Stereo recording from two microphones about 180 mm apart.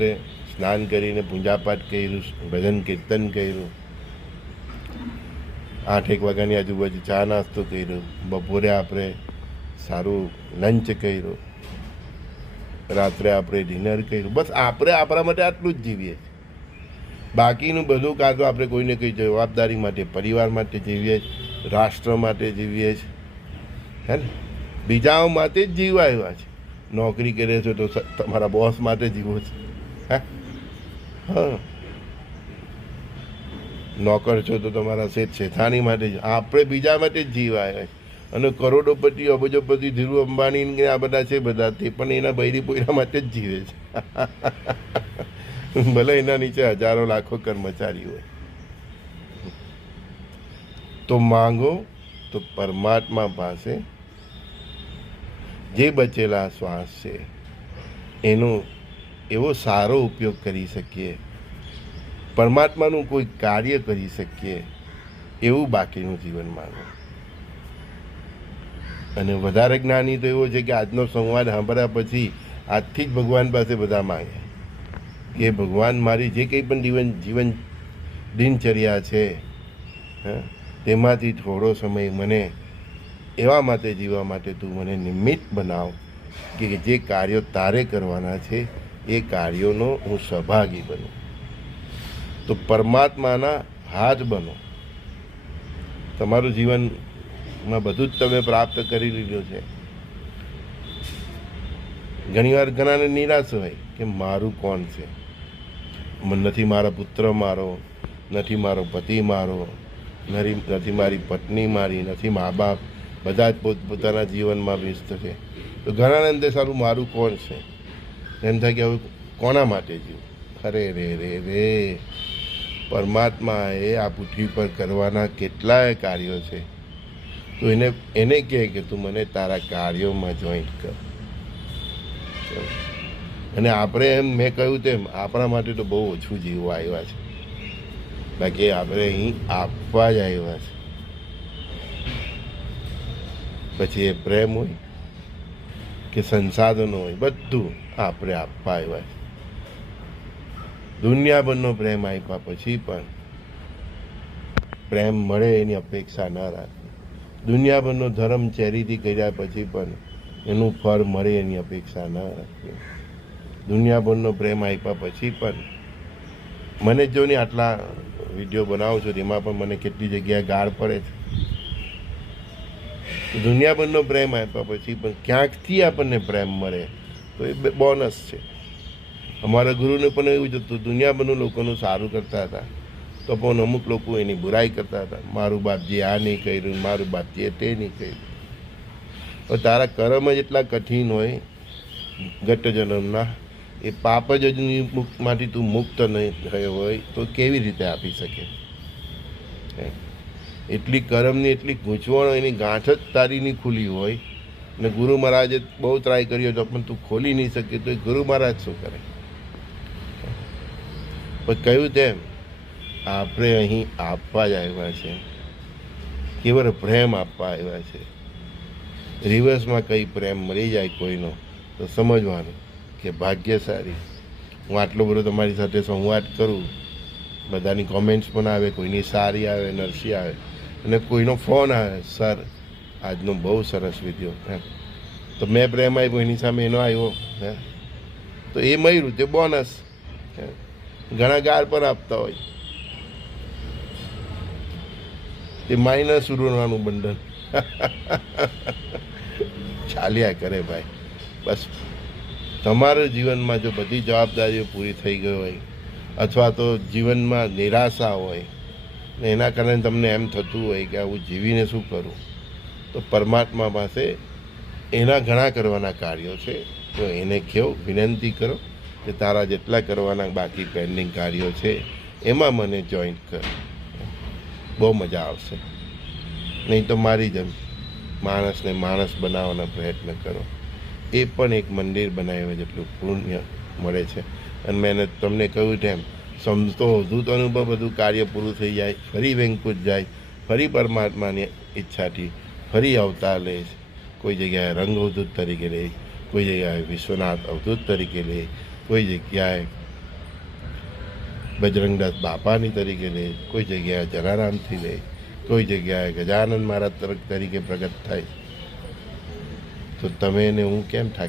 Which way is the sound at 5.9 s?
25° right (ahead or behind).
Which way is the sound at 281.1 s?
25° right (ahead or behind).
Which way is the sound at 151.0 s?
25° right (ahead or behind).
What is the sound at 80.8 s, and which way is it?
Speech, 30° right (ahead or behind).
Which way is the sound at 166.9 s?
25° right (ahead or behind).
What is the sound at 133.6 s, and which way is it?
Speech, 25° right (ahead or behind).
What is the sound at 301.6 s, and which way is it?
Speech, 20° right (ahead or behind).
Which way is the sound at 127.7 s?
25° right (ahead or behind).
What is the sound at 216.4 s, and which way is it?
Speech, 30° right (ahead or behind).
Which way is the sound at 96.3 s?
30° right (ahead or behind).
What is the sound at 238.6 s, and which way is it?
Speech, 25° right (ahead or behind).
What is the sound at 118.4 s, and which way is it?
A man's voice, 25° right (ahead or behind).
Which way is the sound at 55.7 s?
30° right (ahead or behind).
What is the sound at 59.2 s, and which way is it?
A man's voice, 30° right (ahead or behind).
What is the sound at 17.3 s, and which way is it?
Speech, 30° right (ahead or behind).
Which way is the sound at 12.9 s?
25° right (ahead or behind).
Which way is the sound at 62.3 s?
30° right (ahead or behind).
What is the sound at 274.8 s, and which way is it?
Speech, 25° right (ahead or behind).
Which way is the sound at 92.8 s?
25° right (ahead or behind).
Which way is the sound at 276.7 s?
25° right (ahead or behind).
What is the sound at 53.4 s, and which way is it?
A man's voice, 30° right (ahead or behind).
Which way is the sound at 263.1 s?
20° right (ahead or behind).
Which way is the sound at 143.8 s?
25° right (ahead or behind).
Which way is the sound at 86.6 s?
30° right (ahead or behind).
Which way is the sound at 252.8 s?
30° right (ahead or behind).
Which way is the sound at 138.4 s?
25° right (ahead or behind).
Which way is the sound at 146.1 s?
30° right (ahead or behind).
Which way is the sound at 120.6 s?
20° right (ahead or behind).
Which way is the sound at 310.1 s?
20° right (ahead or behind).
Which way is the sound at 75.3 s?
30° right (ahead or behind).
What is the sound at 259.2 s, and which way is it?
Speech, 25° right (ahead or behind).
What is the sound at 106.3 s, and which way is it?
A man's voice, 25° right (ahead or behind).